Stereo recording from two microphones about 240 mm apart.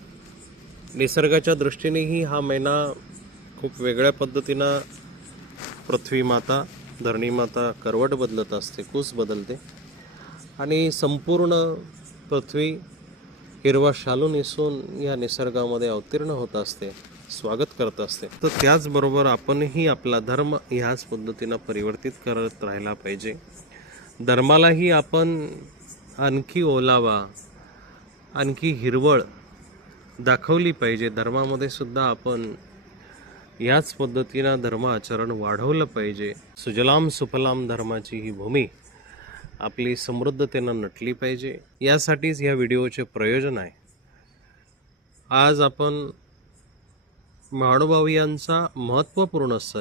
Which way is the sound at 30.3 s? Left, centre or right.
Right.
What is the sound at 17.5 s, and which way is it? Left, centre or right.
A man's voice, right.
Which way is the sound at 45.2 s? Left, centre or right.
Right.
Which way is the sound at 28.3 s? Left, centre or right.
Right.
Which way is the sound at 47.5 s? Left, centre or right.
Right.